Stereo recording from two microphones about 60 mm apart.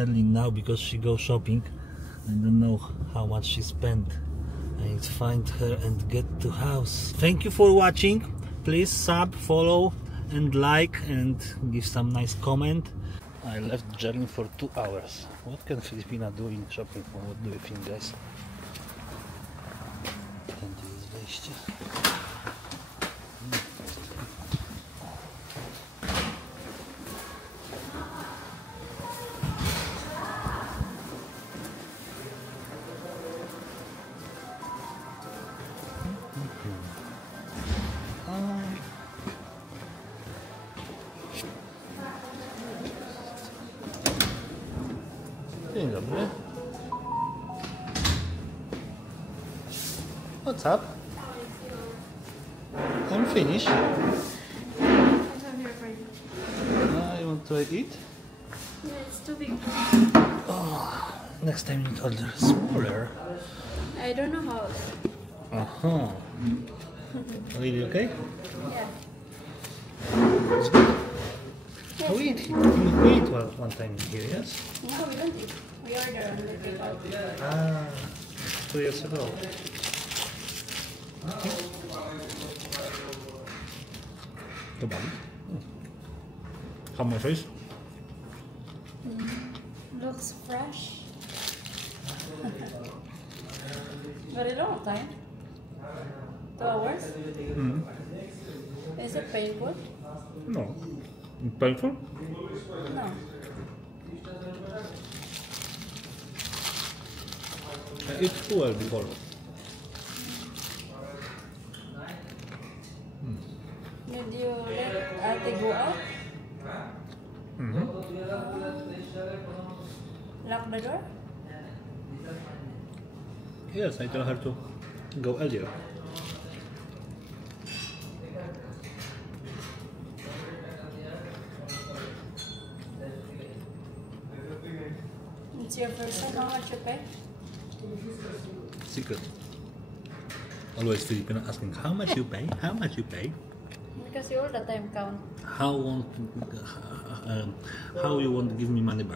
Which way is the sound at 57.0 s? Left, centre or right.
Centre.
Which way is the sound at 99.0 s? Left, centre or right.
Right.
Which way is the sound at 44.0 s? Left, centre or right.
Right.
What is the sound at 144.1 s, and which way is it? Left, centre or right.
A woman's voice, left.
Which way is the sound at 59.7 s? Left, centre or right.
Right.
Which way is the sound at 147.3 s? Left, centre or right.
Centre.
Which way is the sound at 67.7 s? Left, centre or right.
Right.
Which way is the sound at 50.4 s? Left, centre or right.
Centre.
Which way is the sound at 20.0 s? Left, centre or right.
Right.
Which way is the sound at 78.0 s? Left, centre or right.
Centre.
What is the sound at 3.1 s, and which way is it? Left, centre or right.
Speech, centre.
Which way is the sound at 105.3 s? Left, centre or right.
Centre.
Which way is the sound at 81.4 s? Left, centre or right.
Centre.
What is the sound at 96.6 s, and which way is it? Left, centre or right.
A woman's voice, right.